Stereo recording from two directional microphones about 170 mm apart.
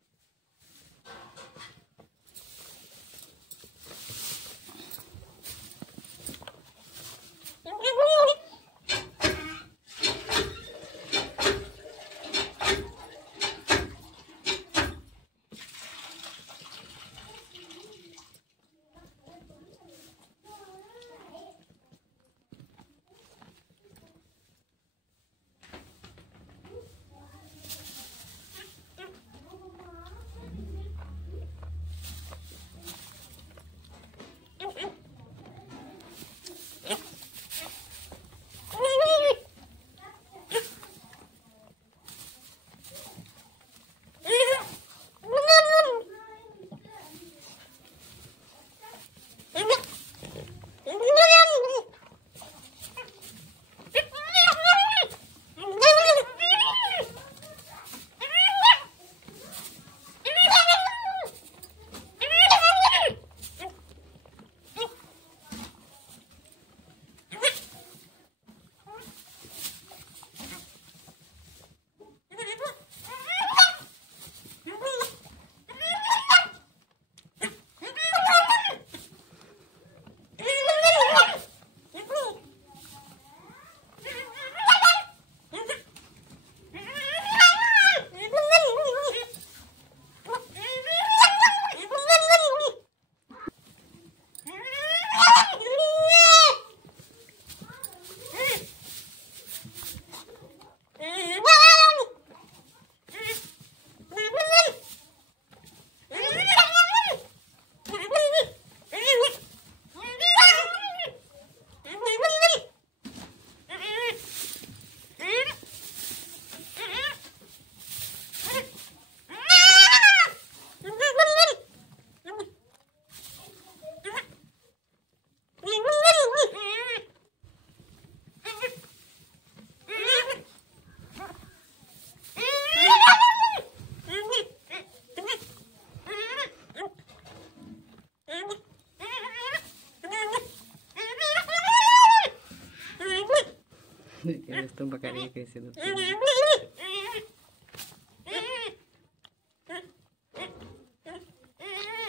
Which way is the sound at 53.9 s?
10° left (ahead or behind).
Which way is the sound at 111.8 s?
10° left (ahead or behind).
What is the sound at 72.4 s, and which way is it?
Dog, 20° left (ahead or behind).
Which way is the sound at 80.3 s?
20° left (ahead or behind).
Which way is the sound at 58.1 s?
10° left (ahead or behind).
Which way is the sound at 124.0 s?
5° left (ahead or behind).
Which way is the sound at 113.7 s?
Centre (ahead or behind).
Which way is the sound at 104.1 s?
10° left (ahead or behind).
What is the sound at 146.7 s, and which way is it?
Dog, 5° left (ahead or behind).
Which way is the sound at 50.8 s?
10° left (ahead or behind).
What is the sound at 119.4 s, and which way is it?
Goat, 5° right (ahead or behind).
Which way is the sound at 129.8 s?
15° left (ahead or behind).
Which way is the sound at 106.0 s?
20° left (ahead or behind).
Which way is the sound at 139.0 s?
10° left (ahead or behind).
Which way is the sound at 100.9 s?
10° left (ahead or behind).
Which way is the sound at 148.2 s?
5° left (ahead or behind).